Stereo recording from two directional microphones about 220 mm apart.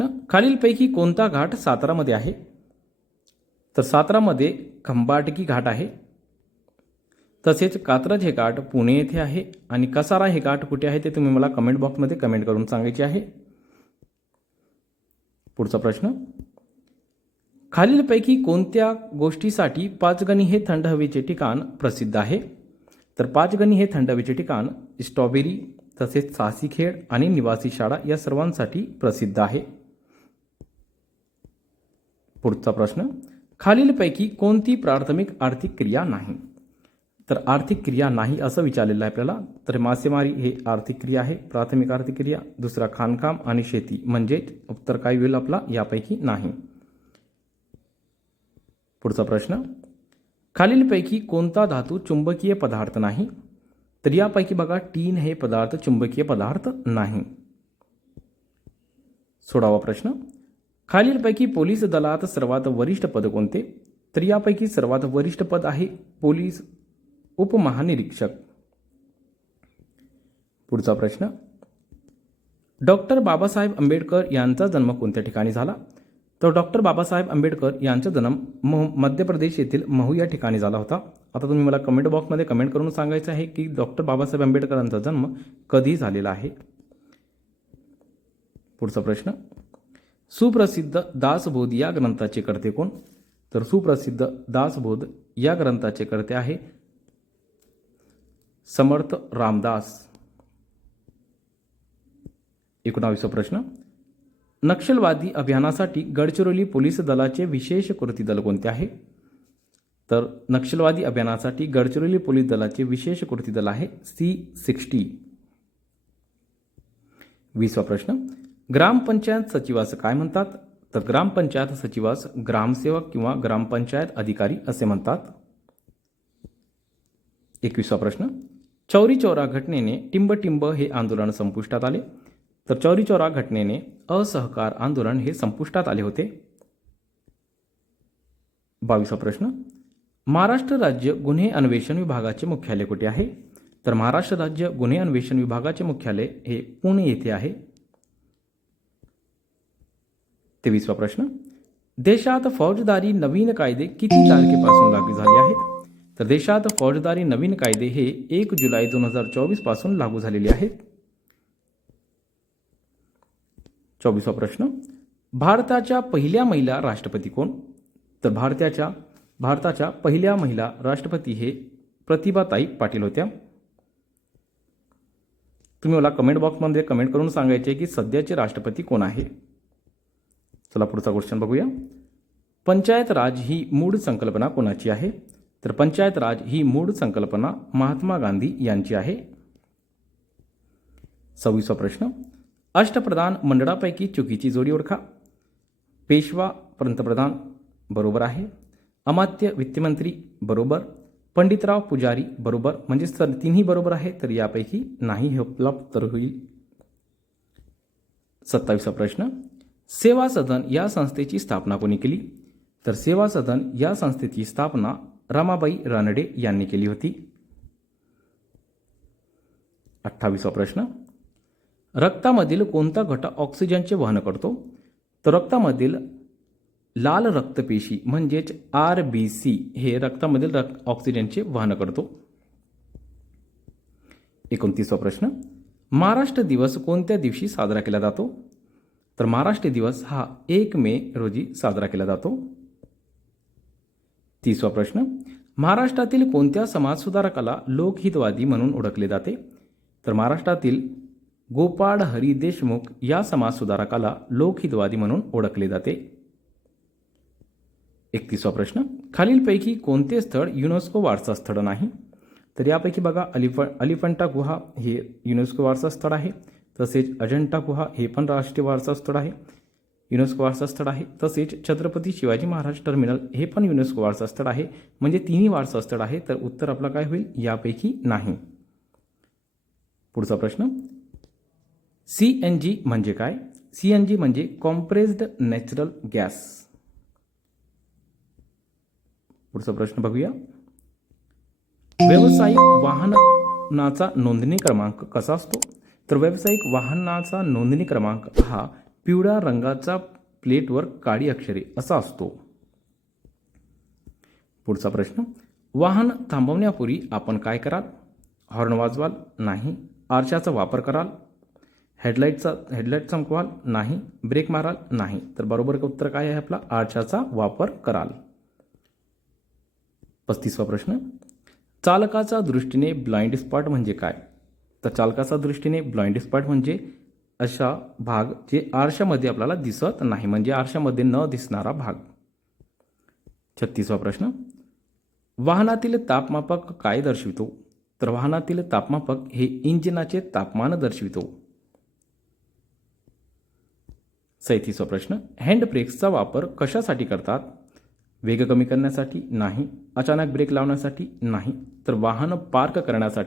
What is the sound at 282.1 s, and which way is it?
Speech, 5° right (ahead or behind).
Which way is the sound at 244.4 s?
5° right (ahead or behind).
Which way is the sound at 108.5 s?
15° right (ahead or behind).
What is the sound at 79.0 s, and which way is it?
A man's voice, 10° right (ahead or behind).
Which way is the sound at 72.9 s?
5° right (ahead or behind).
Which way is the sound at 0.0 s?
5° right (ahead or behind).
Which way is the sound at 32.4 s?
10° right (ahead or behind).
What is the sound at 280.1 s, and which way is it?
Speech, 10° right (ahead or behind).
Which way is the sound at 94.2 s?
15° right (ahead or behind).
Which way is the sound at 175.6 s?
10° right (ahead or behind).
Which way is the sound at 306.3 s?
Centre (ahead or behind).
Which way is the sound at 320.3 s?
15° right (ahead or behind).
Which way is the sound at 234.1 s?
10° right (ahead or behind).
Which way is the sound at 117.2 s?
10° right (ahead or behind).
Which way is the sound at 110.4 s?
5° right (ahead or behind).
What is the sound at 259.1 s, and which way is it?
Speech, 5° right (ahead or behind).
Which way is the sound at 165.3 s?
5° right (ahead or behind).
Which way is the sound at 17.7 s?
5° right (ahead or behind).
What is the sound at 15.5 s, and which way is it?
Speech, 15° right (ahead or behind).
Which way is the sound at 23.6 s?
10° right (ahead or behind).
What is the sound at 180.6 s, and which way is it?
Speech, 15° right (ahead or behind).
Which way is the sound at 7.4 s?
5° right (ahead or behind).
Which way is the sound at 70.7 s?
15° right (ahead or behind).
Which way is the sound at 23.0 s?
15° right (ahead or behind).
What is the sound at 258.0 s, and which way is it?
Speech, 10° right (ahead or behind).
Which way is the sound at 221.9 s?
5° right (ahead or behind).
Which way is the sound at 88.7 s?
15° right (ahead or behind).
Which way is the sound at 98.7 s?
5° right (ahead or behind).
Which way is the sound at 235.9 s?
Centre (ahead or behind).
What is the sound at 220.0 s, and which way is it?
Speech, 15° right (ahead or behind).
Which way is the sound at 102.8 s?
10° right (ahead or behind).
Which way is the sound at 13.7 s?
10° right (ahead or behind).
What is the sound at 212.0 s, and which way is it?
A man's voice, 10° right (ahead or behind).